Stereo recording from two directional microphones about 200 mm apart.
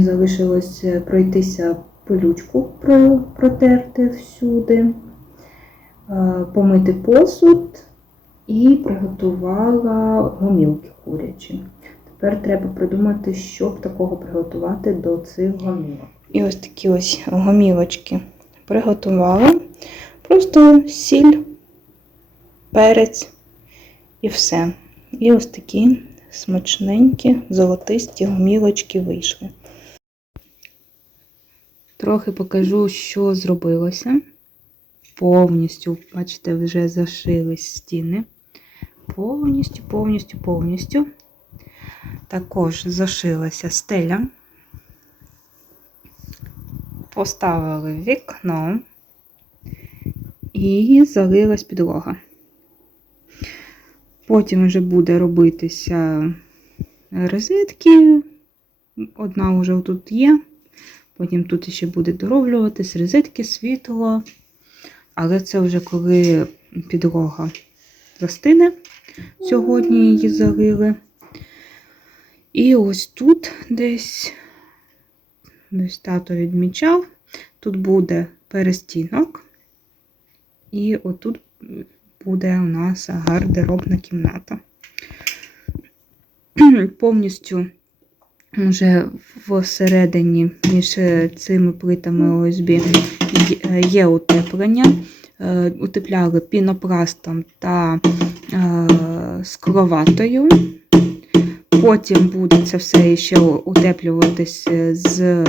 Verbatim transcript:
Залишилось пройтися пилючку, протерти всюди, помити посуд і приготувала гомілки курячі. Тепер треба придумати, щоб такого приготувати до цих гомілок. І ось такі ось гомілочки приготувала. Просто сіль, перець і все. І ось такі смачненькі, золотисті гомілочки вийшли. Трохи покажу, що зробилося. Повністю, бачите, вже зашились стіни. Повністю, повністю, повністю. Також зашилася стеля. Поставили вікно. І залилась підлога. Потім вже буде робитися розетки. Одна вже тут є. Потім тут ще буде дороблюватись розетки, світло. Але це вже коли підлога застине. Сьогодні її залили. І ось тут десь, десь тато відмічав, тут буде перестінок. І отут буде у нас гардеробна кімната. Повністю вже всередині між цими плитами О Ес Бі є утеплення. Утепляли пінопластом та скловатою. Потім буде це все ще утеплюватись з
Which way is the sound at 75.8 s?
5° left (ahead or behind).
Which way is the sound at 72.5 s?
5° left (ahead or behind).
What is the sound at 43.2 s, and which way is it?
Speech, 5° right (ahead or behind).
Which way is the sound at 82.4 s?
5° right (ahead or behind).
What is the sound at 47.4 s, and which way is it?
Speech, 15° right (ahead or behind).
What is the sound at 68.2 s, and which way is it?
Speech, 5° left (ahead or behind).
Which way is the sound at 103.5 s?
Centre (ahead or behind).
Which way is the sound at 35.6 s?
20° left (ahead or behind).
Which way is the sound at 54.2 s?
Centre (ahead or behind).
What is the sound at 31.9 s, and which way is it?
Speech, 15° left (ahead or behind).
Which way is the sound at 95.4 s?
20° right (ahead or behind).